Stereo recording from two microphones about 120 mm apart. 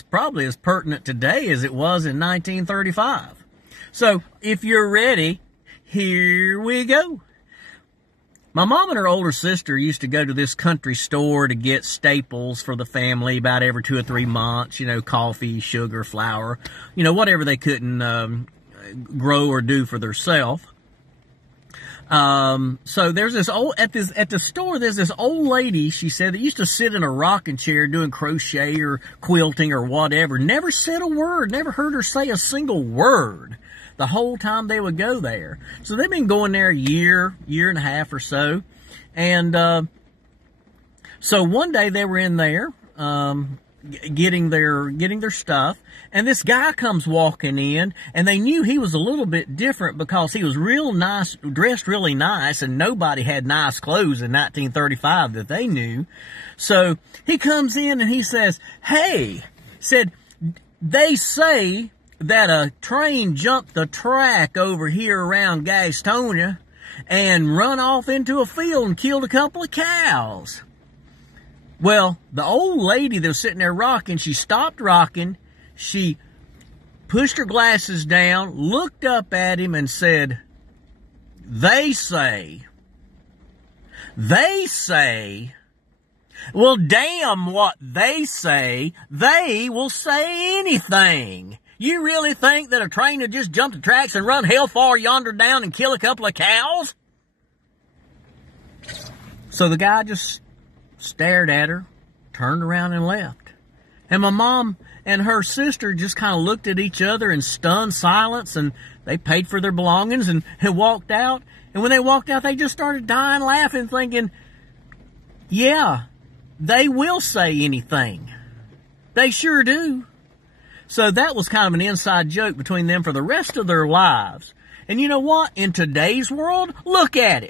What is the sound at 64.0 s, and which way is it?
Speech, 15° right (ahead or behind).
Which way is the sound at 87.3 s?
15° right (ahead or behind).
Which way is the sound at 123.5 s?
15° right (ahead or behind).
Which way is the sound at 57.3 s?
20° right (ahead or behind).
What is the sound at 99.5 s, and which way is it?
Speech, 15° right (ahead or behind).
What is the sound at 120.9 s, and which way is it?
Speech, 15° right (ahead or behind).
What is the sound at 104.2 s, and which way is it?
Speech, 15° right (ahead or behind).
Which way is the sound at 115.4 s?
15° right (ahead or behind).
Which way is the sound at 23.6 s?
10° right (ahead or behind).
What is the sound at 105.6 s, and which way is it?
Speech, 20° right (ahead or behind).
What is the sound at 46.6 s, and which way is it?
Speech, 15° right (ahead or behind).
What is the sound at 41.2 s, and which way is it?
Speech, 15° right (ahead or behind).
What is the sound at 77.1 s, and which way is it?
Speech, centre (ahead or behind).